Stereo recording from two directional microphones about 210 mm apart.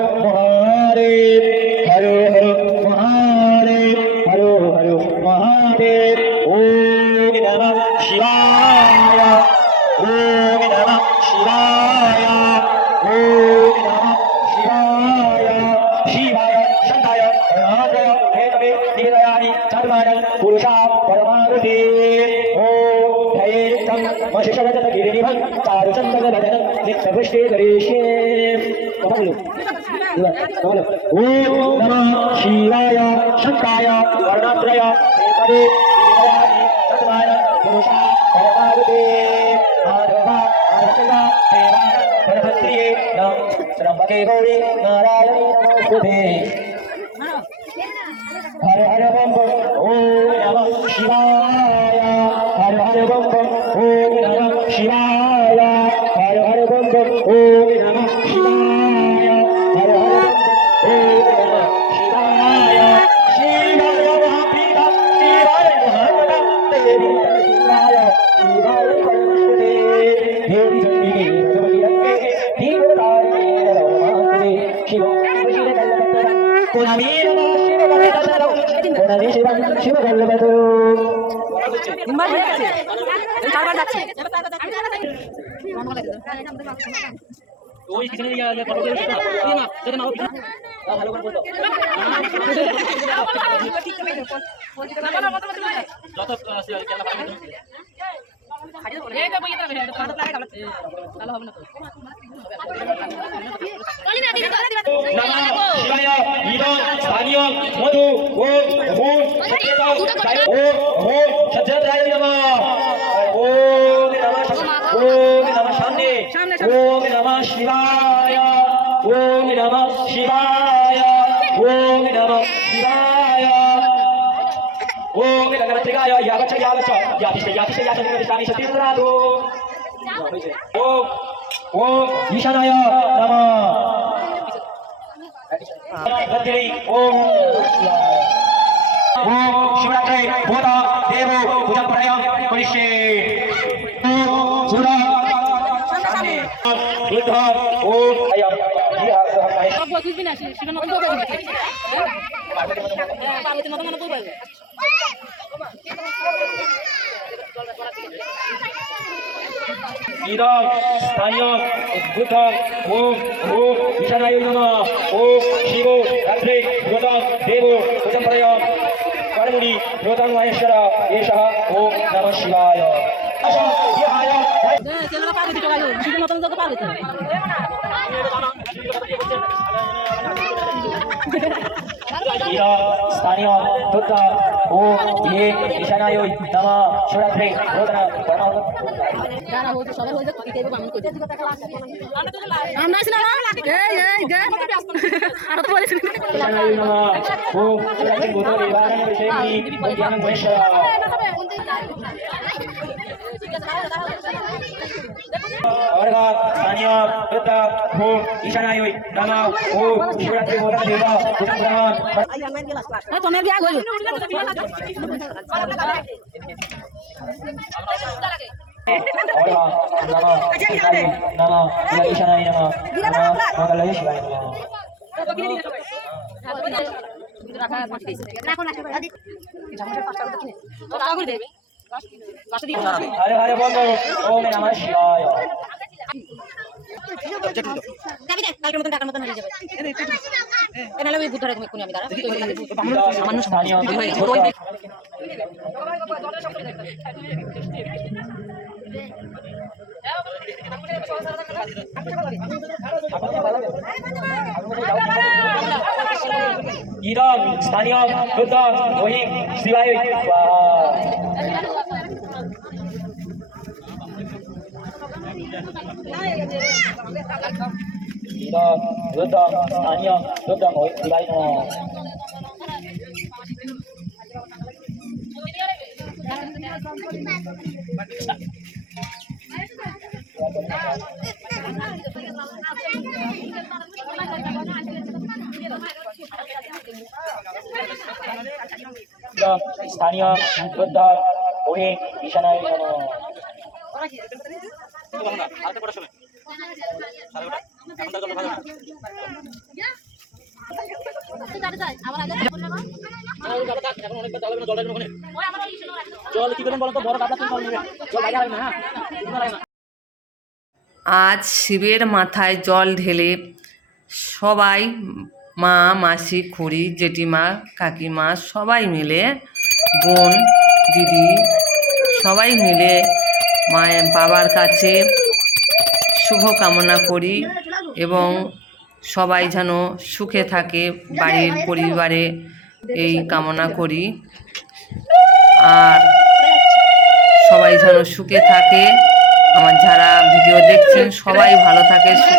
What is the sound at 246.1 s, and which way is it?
A man's voice, 10° right (ahead or behind).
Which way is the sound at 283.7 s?
25° right (ahead or behind).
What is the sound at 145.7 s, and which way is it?
Chatter, 25° right (ahead or behind).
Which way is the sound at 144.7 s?
25° right (ahead or behind).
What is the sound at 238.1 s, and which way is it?
A woman's voice, 25° right (ahead or behind).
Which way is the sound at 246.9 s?
40° left (ahead or behind).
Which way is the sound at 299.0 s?
15° right (ahead or behind).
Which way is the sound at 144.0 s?
25° right (ahead or behind).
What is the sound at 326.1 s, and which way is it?
Speech, 5° right (ahead or behind).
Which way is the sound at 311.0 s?
15° right (ahead or behind).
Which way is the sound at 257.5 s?
25° right (ahead or behind).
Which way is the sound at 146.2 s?
15° right (ahead or behind).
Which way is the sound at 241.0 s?
25° right (ahead or behind).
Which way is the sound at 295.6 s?
30° left (ahead or behind).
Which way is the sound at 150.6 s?
35° right (ahead or behind).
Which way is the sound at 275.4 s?
20° right (ahead or behind).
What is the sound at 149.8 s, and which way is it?
Speech, 15° right (ahead or behind).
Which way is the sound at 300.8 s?
10° right (ahead or behind).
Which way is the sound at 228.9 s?
10° right (ahead or behind).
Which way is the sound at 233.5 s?
10° right (ahead or behind).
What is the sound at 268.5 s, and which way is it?
Speech, 20° right (ahead or behind).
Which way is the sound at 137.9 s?
30° right (ahead or behind).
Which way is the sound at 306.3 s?
20° right (ahead or behind).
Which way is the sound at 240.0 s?
45° right (ahead or behind).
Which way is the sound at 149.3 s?
30° right (ahead or behind).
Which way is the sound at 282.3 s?
30° right (ahead or behind).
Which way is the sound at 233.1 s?
25° right (ahead or behind).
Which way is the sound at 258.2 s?
25° right (ahead or behind).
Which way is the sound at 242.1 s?
45° left (ahead or behind).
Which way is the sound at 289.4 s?
25° right (ahead or behind).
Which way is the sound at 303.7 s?
30° right (ahead or behind).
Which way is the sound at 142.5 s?
30° right (ahead or behind).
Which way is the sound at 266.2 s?
30° right (ahead or behind).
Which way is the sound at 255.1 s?
20° right (ahead or behind).